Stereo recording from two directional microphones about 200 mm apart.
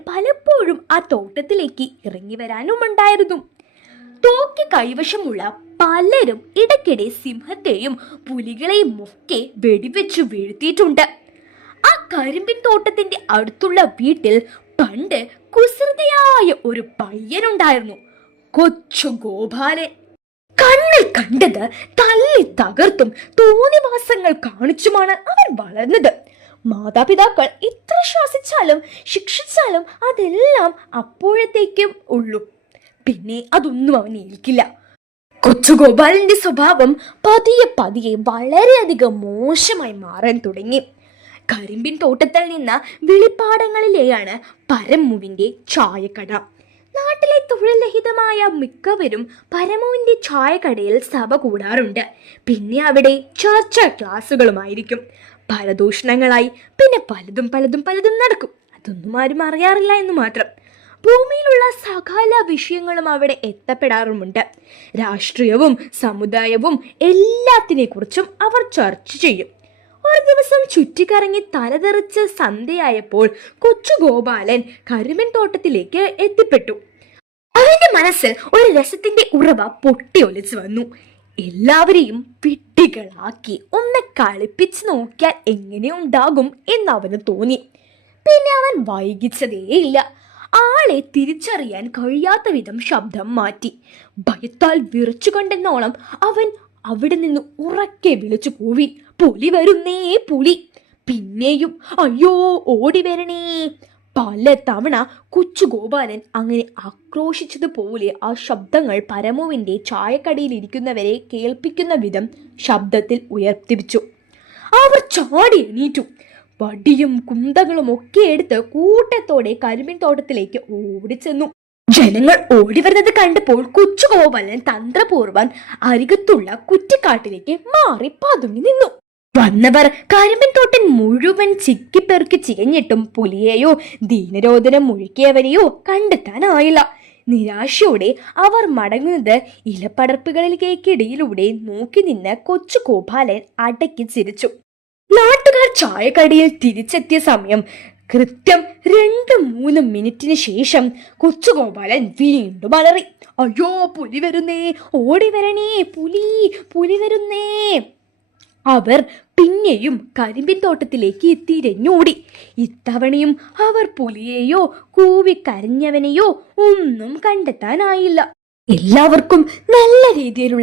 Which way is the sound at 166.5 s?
30° right (ahead or behind).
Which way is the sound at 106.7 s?
40° right (ahead or behind).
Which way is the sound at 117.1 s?
30° right (ahead or behind).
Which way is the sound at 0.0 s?
35° right (ahead or behind).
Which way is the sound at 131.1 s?
40° right (ahead or behind).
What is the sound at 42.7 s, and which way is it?
A woman's voice, 50° right (ahead or behind).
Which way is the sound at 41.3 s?
50° right (ahead or behind).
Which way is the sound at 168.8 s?
40° right (ahead or behind).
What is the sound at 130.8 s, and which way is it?
Speech, 25° right (ahead or behind).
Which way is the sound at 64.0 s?
45° right (ahead or behind).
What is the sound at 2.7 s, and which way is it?
A woman's voice, 30° right (ahead or behind).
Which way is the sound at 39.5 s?
35° right (ahead or behind).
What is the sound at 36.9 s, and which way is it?
A woman's voice, 25° right (ahead or behind).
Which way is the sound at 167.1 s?
45° right (ahead or behind).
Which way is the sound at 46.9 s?
45° right (ahead or behind).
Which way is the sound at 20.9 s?
40° right (ahead or behind).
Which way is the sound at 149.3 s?
35° right (ahead or behind).